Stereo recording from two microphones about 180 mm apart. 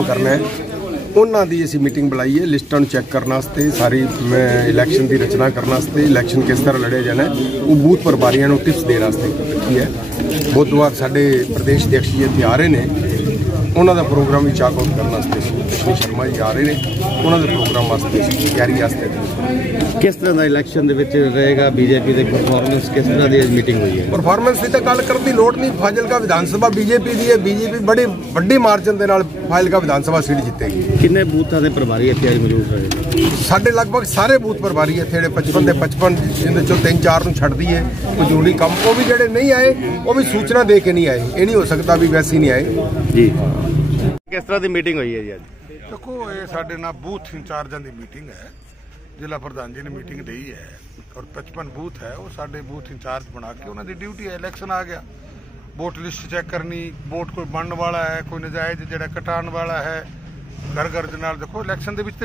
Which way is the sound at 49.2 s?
5° left (ahead or behind).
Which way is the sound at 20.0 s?
55° left (ahead or behind).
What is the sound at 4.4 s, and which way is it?
Speech, centre (ahead or behind).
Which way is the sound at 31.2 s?
75° left (ahead or behind).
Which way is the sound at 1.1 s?
Centre (ahead or behind).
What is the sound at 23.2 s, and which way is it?
Speech, 70° left (ahead or behind).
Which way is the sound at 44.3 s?
10° left (ahead or behind).